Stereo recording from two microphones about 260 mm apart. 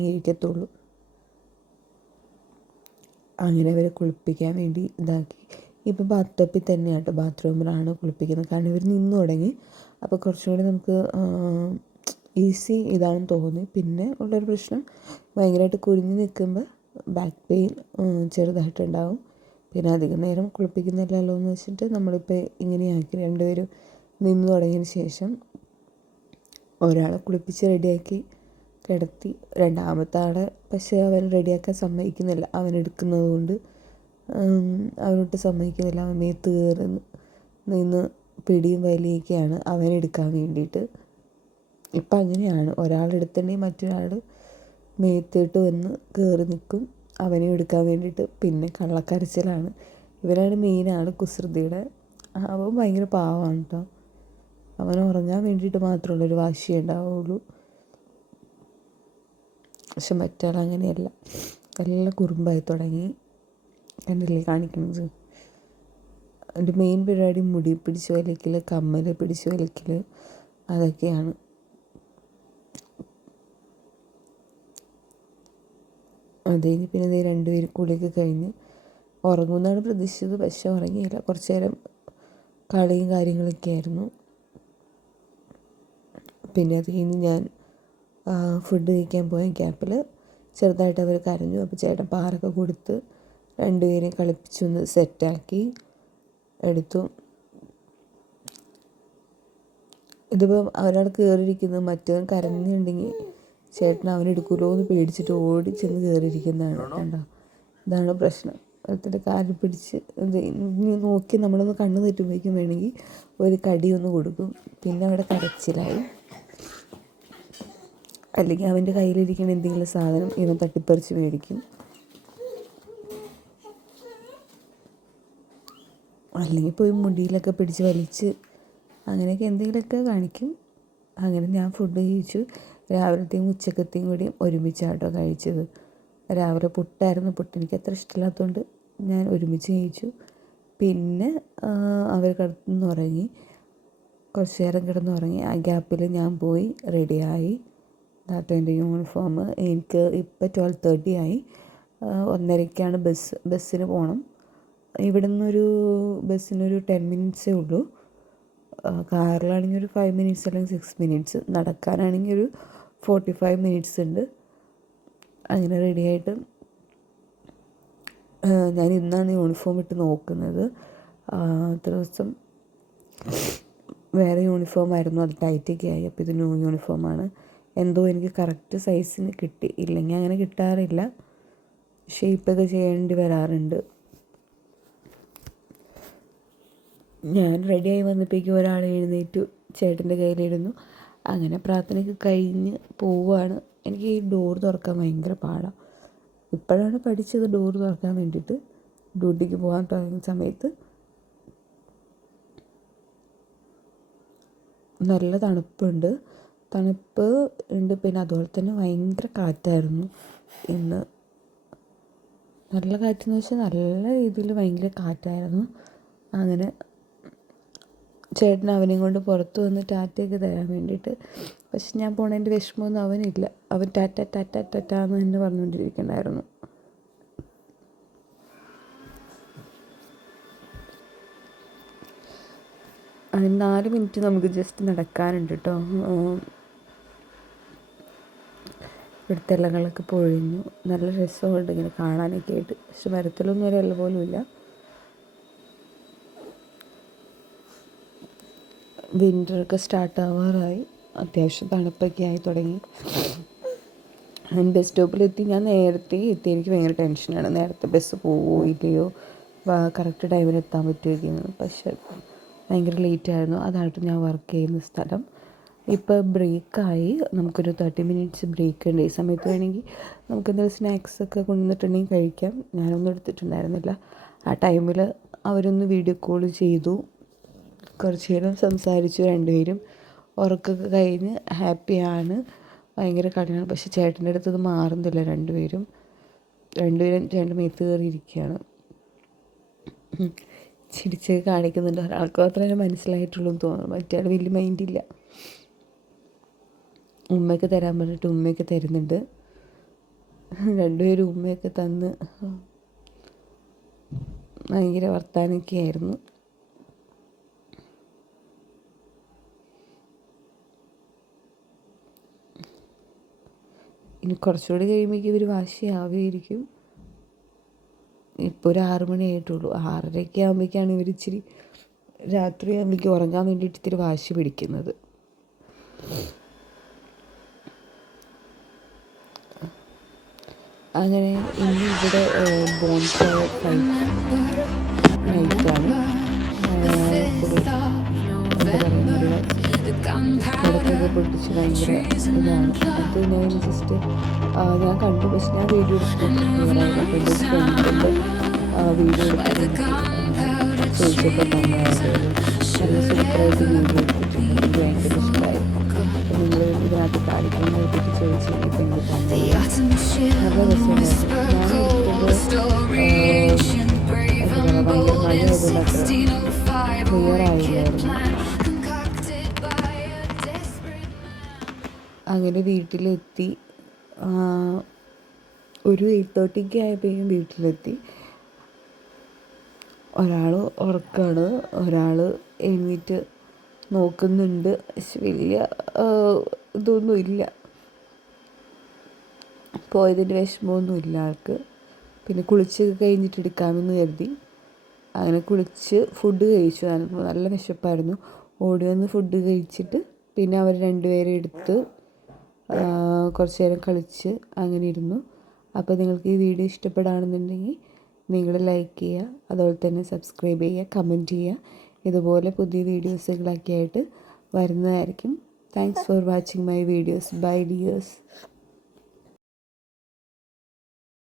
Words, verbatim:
ഇരിക്കത്തുള്ളൂ. അങ്ങനെ അവരെ കുളിപ്പിക്കാൻ വേണ്ടി ഇതാക്കി. ഇപ്പോൾ ബാത്ത് ടപ്പിൽ തന്നെയാണ് കേട്ടോ, ബാത്റൂമിലാണ് കുളിപ്പിക്കുന്നത്. കാരണം ഇവർ നിന്ന് തുടങ്ങി. അപ്പോൾ കുറച്ചും കൂടി നമുക്ക് ഈസി ഇതാണെന്ന് തോന്നി. പിന്നെ ഉള്ളൊരു പ്രശ്നം ഭയങ്കരമായിട്ട് കുനിഞ്ഞ് നിൽക്കുമ്പോൾ ബാക്ക് പെയിൻ ചെറുതായിട്ടുണ്ടാവും. പിന്നെ അധികം നേരം കുളിപ്പിക്കുന്നില്ലല്ലോ എന്ന് വെച്ചിട്ട് നമ്മളിപ്പോൾ ഇങ്ങനെയാക്കി രണ്ടുപേരും നിന്ന് തുടങ്ങിയതിന് ശേഷം ഒരാളെ കുളിപ്പിച്ച് റെഡിയാക്കി കിടത്തി. രണ്ടാമത്തെ ആളെ പക്ഷേ അവൻ റെഡിയാക്കാൻ സമ്മതിക്കുന്നില്ല. അവൻ എടുക്കുന്നത് കൊണ്ട് അവനൊട്ട് സമ്മതിക്കുന്നില്ല. അവൻ മേത്ത് കയറി നിന്ന് പിടിയും വലിയൊക്കെയാണ് അവനെടുക്കാൻ വേണ്ടിയിട്ട്. ഇപ്പം അങ്ങനെയാണ്, ഒരാളെടുത്തിട്ടുണ്ടെങ്കിൽ മറ്റൊരാൾ മേത്തിട്ട് വന്ന് കയറി നിൽക്കും അവനെ എടുക്കാൻ വേണ്ടിയിട്ട്. പിന്നെ കള്ളക്കരച്ചിലാണ്. ഇവരാണ് മെയിനാണ് കുസൃതിയുടെ. അവൻ ഭയങ്കര പാവമാണ് കേട്ടോ. അവൻ ഉറങ്ങാൻ വേണ്ടിയിട്ട് മാത്രമുള്ളൊരു വാശിയേ ഉണ്ടാവുള്ളൂ. പക്ഷെ മറ്റാൾ അങ്ങനെയല്ല, നല്ല കുറുമ്പായി തുടങ്ങി. കണ്ടില്ലേ കാണിക്കുന്നത്. എൻ്റെ മെയിൻ പരിപാടി മുടി പിടിച്ച് വലിക്കൽ, കമ്മൽ പിടിച്ച് വലിക്കൽ, അതൊക്കെയാണ്. അത് കഴിഞ്ഞ് പിന്നെ ഇത് രണ്ടുപേരും കുളിയൊക്കെ കഴിഞ്ഞ് ഉറങ്ങുമെന്നാണ് പ്രതീക്ഷിച്ചത്. പക്ഷെ ഉറങ്ങിയില്ല. കുറച്ച് നേരം കളിയും കാര്യങ്ങളൊക്കെ ആയിരുന്നു. പിന്നെ അത് കഴിഞ്ഞ് ഞാൻ ഫുഡ് കഴിക്കാൻ പോയ ഗ്യാപ്പിൽ ചെറുതായിട്ട് അവർ കരഞ്ഞു. അപ്പോൾ ചേട്ടൻ പാറൊക്കെ കൊടുത്ത് രണ്ടുപേരെയും കളിപ്പിച്ചൊന്ന് സെറ്റാക്കി എടുത്തു. ഇതിപ്പം ഒരാൾ കയറിയിരിക്കുന്നത് മറ്റവൻ കരഞ്ഞിട്ടുണ്ടെങ്കിൽ ചേട്ടൻ അവനെടുക്കുമല്ലോ എന്ന് പേടിച്ചിട്ട് ഓടി ചെന്ന് കയറിയിരിക്കുന്നതാണ് കണ്ടോ. ഇതാണ് പ്രശ്നം. അതിൻ്റെ കാലിൽ പിടിച്ച് ഇനി നോക്കി നമ്മളൊന്ന് കണ്ണ് തെറ്റുമ്പോഴേക്കും വേണമെങ്കിൽ ഒരു കടിയൊന്ന് കൊടുക്കും. പിന്നെ അവിടെ കരച്ചിലായി. അല്ലെങ്കിൽ അവൻ്റെ കയ്യിലിരിക്കുന്ന എന്തെങ്കിലും സാധനം ഇവൻ തട്ടിപ്പറിച്ച് മേടിക്കും. അല്ലെങ്കിൽ പോയി മുടിയിലൊക്കെ പിടിച്ച് വലിച്ച് അങ്ങനെയൊക്കെ എന്തെങ്കിലുമൊക്കെ കാണിക്കും. അങ്ങനെ ഞാൻ ഫുഡ് കഴിച്ചു. രാവിലത്തെയും ഉച്ചക്കത്തെയും കൂടി ഒരുമിച്ചാട്ടോ കഴിച്ചത്. രാവിലെ പുട്ടായിരുന്നു. പുട്ട് എനിക്ക് അത്ര ഇഷ്ടമില്ലാത്തതുകൊണ്ട് ഞാൻ ഒരുമിച്ച് കഴിച്ചു. പിന്നെ അവർ കിടന്നുറങ്ങി. കുറച്ച് നേരം കിടന്നുറങ്ങി. ആ ഗ്യാപ്പിൽ ഞാൻ പോയി റെഡിയായി. ദാട്ടോ എൻ്റെ യൂണിഫോം. എനിക്ക് ഇപ്പോൾ ട്വൽവ് തേർട്ടി ആയി. ഒന്നരയ്ക്കാണ് ബസ്. ബസ്സിന് പോകണം. ഇവിടെ നിന്നൊരു ബസ്സിനൊരു ടെൻ മിനിറ്റ്സേ ഉള്ളൂ. കാറിലാണെങ്കിൽ ഒരു ഫൈവ് മിനിറ്റ്സ് അല്ലെങ്കിൽ സിക്സ് മിനിറ്റ്സ്. നടക്കാനാണെങ്കിൽ ഒരു ഫോർട്ടി ഫൈവ് മിനിറ്റ്സ് ഉണ്ട്. അങ്ങനെ റെഡിയായിട്ട് ഞാൻ ഇന്നാണ് യൂണിഫോം ഇട്ട് നോക്കുന്നത്. ഇത്ര ദിവസം വേറെ യൂണിഫോം ആയിരുന്നു, അത് ടൈറ്റൊക്കെ ആയി. അപ്പോൾ ഇത് ന്യൂ യൂണിഫോമാണ്. എന്തോ എനിക്ക് കറക്റ്റ് സൈസിന് കിട്ടി. ഇല്ലെങ്കിൽ അങ്ങനെ കിട്ടാറില്ല. ഷേപ്പൊക്കെ ചെയ്യേണ്ടി വരാറുണ്ട്. ഞാൻ റെഡിയായി വന്നപ്പോഴേക്കും ഒരാൾ എഴുന്നേറ്റു ചേട്ടൻ്റെ കയ്യിലിരുന്നു. അങ്ങനെ പ്രാർത്ഥനയൊക്കെ കഴിഞ്ഞ് പോവുകയാണ്. എനിക്ക് ഈ ഡോർ തുറക്കാൻ ഭയങ്കര പാടാണ്. ഇപ്പോഴാണ് പഠിച്ചത് ഡോർ തുറക്കാൻ വേണ്ടിയിട്ട്. ഡ്യൂട്ടിക്ക് പോകാൻ തുടങ്ങിയ സമയത്ത് നല്ല തണുപ്പുണ്ട് തണുപ്പ് ഉണ്ട് പിന്നെ അതുപോലെ തന്നെ ഭയങ്കര കാറ്റായിരുന്നു ഇന്ന്. നല്ല കാറ്റെന്ന് വെച്ചാൽ നല്ല രീതിയിൽ ഭയങ്കര കാറ്റായിരുന്നു. അങ്ങനെ ചേട്ടൻ അവനെയും കൊണ്ട് പുറത്ത് വന്ന് ടാറ്റയൊക്കെ തരാൻ വേണ്ടിയിട്ട്. പക്ഷെ ഞാൻ പോണതിൻ്റെ വിഷമമൊന്നും അവനില്ല. അവൻ ടാറ്റ ടാറ്റ ടാറ്റ എന്ന് തന്നെ പറഞ്ഞുകൊണ്ടിരിക്കണ്ടായിരുന്നു. നാല് മിനിറ്റ് നമുക്ക് ജസ്റ്റ് നടക്കാനുണ്ട് കേട്ടോ. ഇവിടുത്തെ ഇലകളൊക്കെ പൊഴിഞ്ഞു. നല്ല രസമുണ്ട് ഇങ്ങനെ കാണാനൊക്കെ ആയിട്ട്. പക്ഷെ മരത്തിലൊന്നും ഒരു ഇല പോലും ഇല്ല. വിൻ്ററൊക്കെ സ്റ്റാർട്ട് ആവാറായി. അത്യാവശ്യം തണുപ്പൊക്കെ ആയി തുടങ്ങി. ഞാൻ ബസ് സ്റ്റോപ്പിലെത്തി. ഞാൻ നേരത്തെ എത്തി. എനിക്ക് ഭയങ്കര ടെൻഷനാണ്. നേരത്തെ ബസ് പോവോ ഇല്ലയോ, കറക്റ്റ് ടൈമിൽ എത്താൻ പറ്റുമോ. പക്ഷെ ഭയങ്കര ലേറ്റായിരുന്നു. അതായിട്ട് ഞാൻ വർക്ക് ചെയ്യുന്ന സ്ഥലം. ഇപ്പോൾ ബ്രേക്കായി. നമുക്കൊരു തേർട്ടി മിനിറ്റ്സ് ബ്രേക്ക് ഉണ്ട്. ഈ സമയത്ത് വേണമെങ്കിൽ നമുക്ക് എന്തെങ്കിലും സ്നാക്സൊക്കെ കൊണ്ടുവന്നിട്ടുണ്ടെങ്കിൽ കഴിക്കാം. ഞാനൊന്നും എടുത്തിട്ടുണ്ടായിരുന്നില്ല. ആ ടൈമിൽ അവരൊന്ന് വീഡിയോ കോൾ ചെയ്തു. കുറച്ച് നേരം സംസാരിച്ചു. രണ്ടുപേരും ഉറക്കമൊക്കെ കഴിഞ്ഞ് ഹാപ്പിയാണ്. ഭയങ്കര കളിയാണ്. പക്ഷേ ചേട്ടൻ്റെ അടുത്ത് അത് മാറുന്നില്ല. രണ്ടുപേരും രണ്ടുപേരും ചേട്ടൻ്റെ മേത്ത് കയറിയിരിക്കുകയാണ്. ചിരിച്ചൊക്കെ കാണിക്കുന്നുണ്ട്. ഒരാൾക്ക് മാത്രമേ മനസ്സിലായിട്ടുള്ളൂ എന്ന് തോന്നുന്നു. മറ്റേ ആൾ വലിയ മൈൻഡില്ല. ഉമ്മയൊക്കെ തരാൻ പറഞ്ഞിട്ട് ഉമ്മയൊക്കെ തരുന്നുണ്ട്. രണ്ടുപേരും ഉമ്മയൊക്കെ തന്ന് ഭയങ്കര വർത്താനമൊക്കെ ആയിരുന്നു. ഇനി കുറച്ചുകൂടി കഴിയുമ്പോഴേക്കും ഇവർ വാശിയാവുമായിരിക്കും. ഇപ്പോൾ ഒരു ആറ് മണി ആയിട്ടുള്ളൂ. ആറരയൊക്കെ ആകുമ്പോഴേക്കാണ് ഇവർ ഇച്ചിരി രാത്രി ആകുമ്പോഴേക്കും ഉറങ്ങാൻ വേണ്ടിയിട്ട് ഇത്തിരി വാശി പിടിക്കുന്നത്. അങ്ങനെ ഇന്ന് ഇവിടെ ബോൺഫയർ നൈറ്റാണ്. പടത്തൊക്കെ പൊട്ടിച്ച് ഭയങ്കര ഇതാണ്. അത് ഞാൻ ജസ്റ്റ് ഞാൻ കണ്ടു. പക്ഷെ ഞാൻ വീഡിയോ എടുത്തിട്ടുണ്ട്. വീഡിയോ എടുത്തിട്ട് ചോദിച്ചപ്പോൾ പറഞ്ഞായിരുന്നു നല്ല സൂപ്പറായിട്ട് വീഡിയോ എടുത്തിട്ടുണ്ട്. എനിക്ക് ഭയങ്കര ഇഷ്ടമായിരുന്നു. അപ്പോൾ നിങ്ങൾ ഇതിനകത്ത് കാണിക്കാൻ വേണ്ടിയിട്ട് ചോദിച്ചു കഴിഞ്ഞപ്പോൾ എനിക്ക് തോന്നുന്നു നല്ല രസമുണ്ടായിരുന്നു. ഞാൻ ഭയങ്കര മഴയായതുകൊണ്ട് ക്ലിയർ ആയില്ലായിരുന്നു. അങ്ങനെ വീട്ടിലെത്തി. ഒരു എയ്റ്റ് തേർട്ടിക്ക് ആയപ്പോഴും വീട്ടിലെത്തി. ഒരാൾ ഉറക്കമാണ്, ഒരാൾ എഴുന്നേറ്റ് നോക്കുന്നുണ്ട്. പക്ഷെ വലിയ ഇതൊന്നുമില്ല. പോയതിൻ്റെ വിഷമമൊന്നുമില്ല ആൾക്ക്. പിന്നെ കുളിച്ചൊക്കെ കഴിഞ്ഞിട്ട് എടുക്കാമെന്ന് കരുതി. അങ്ങനെ കുളിച്ച് ഫുഡ് കഴിച്ചു. നല്ല വിശപ്പായിരുന്നു. ഓടി വന്ന് ഫുഡ് കഴിച്ചിട്ട് പിന്നെ അവർ രണ്ടുപേരെ എടുത്ത് കുറച്ച് നേരം കളിച്ച് അങ്ങനെ ഇരുന്നു. അപ്പോൾ നിങ്ങൾക്ക് ഈ വീഡിയോ ഇഷ്ടപ്പെടുകയാണെന്നുണ്ടെങ്കിൽ നിങ്ങൾ ലൈക്ക് ചെയ്യുക, അതുപോലെ തന്നെ സബ്സ്ക്രൈബ് ചെയ്യുക, കമൻറ്റ് ചെയ്യുക. ഇതുപോലെ പുതിയ വീഡിയോസുകളൊക്കെ ആയിട്ട് വരുന്നതായിരിക്കും. Thanks for watching my videos. By dears.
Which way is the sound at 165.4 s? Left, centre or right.
Centre.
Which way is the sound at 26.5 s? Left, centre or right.
Centre.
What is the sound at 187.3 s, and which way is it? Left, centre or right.
A woman's voice, centre.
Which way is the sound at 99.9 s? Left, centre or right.
Centre.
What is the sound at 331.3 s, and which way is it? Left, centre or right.
Speech, centre.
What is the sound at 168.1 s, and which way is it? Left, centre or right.
A woman's voice, centre.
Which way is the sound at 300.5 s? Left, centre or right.
Centre.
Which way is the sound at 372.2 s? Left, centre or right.
Centre.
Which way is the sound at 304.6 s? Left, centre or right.
Centre.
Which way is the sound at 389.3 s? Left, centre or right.
Centre.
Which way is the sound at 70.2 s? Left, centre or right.
Centre.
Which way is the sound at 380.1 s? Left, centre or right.
Centre.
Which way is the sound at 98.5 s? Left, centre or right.
Centre.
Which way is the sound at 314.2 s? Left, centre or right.
Centre.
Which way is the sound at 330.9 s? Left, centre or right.
Centre.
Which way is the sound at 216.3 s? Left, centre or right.
Centre.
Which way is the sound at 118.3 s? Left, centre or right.
Centre.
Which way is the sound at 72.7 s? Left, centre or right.
Centre.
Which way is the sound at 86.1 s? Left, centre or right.
Centre.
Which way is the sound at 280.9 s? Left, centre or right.
Centre.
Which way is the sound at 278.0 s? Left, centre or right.
Centre.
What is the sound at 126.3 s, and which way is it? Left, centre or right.
Speech, centre.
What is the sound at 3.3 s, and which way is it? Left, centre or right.
A woman's voice, centre.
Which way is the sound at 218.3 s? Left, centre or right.
Centre.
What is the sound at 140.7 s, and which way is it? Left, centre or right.
A woman's voice, centre.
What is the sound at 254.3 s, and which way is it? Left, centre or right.
Speech, centre.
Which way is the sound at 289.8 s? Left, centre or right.
Centre.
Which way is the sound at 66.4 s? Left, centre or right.
Centre.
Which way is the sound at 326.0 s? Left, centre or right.
Centre.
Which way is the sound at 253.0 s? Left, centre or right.
Centre.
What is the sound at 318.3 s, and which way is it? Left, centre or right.
Speech, centre.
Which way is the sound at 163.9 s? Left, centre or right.
Centre.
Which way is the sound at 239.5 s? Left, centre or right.
Centre.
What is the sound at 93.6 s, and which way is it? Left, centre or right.
A woman's voice, centre.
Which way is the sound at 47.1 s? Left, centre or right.
Centre.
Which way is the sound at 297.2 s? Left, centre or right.
Centre.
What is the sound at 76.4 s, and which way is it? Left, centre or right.
Speech, centre.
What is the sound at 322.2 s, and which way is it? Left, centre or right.
Speech, right.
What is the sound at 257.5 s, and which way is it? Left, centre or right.
Speech, centre.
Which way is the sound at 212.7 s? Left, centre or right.
Centre.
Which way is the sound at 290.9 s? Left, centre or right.
Centre.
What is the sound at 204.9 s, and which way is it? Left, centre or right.
A woman's voice, centre.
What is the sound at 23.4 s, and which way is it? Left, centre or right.
A woman's voice, centre.